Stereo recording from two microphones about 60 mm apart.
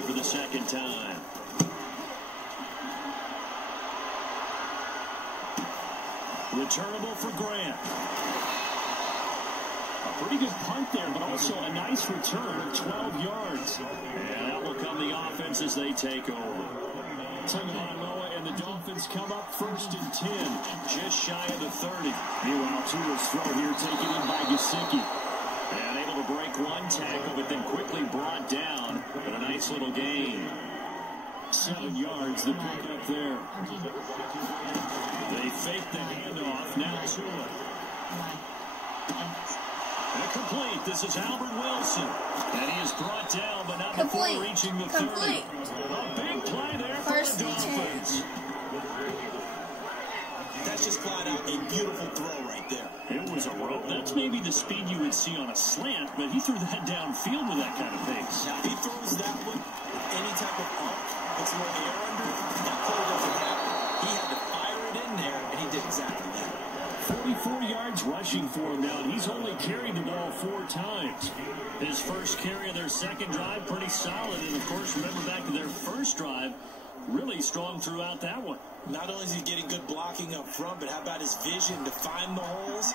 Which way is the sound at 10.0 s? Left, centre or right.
Left.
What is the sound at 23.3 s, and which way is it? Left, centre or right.
Speech, left.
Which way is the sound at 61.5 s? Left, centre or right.
Left.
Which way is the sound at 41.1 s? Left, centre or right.
Centre.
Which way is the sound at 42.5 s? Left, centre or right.
Left.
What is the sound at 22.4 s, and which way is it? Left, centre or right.
Speech, right.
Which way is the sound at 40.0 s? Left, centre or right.
Right.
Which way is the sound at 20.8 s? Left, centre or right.
Centre.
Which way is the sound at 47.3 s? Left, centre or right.
Centre.